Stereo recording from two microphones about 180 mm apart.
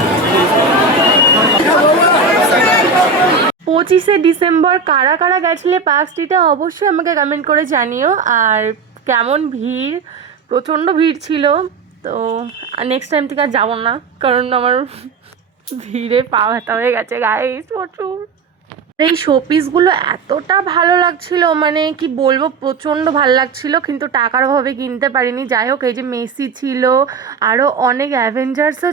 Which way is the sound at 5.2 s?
15° right (ahead or behind).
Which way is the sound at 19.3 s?
30° right (ahead or behind).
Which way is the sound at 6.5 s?
50° right (ahead or behind).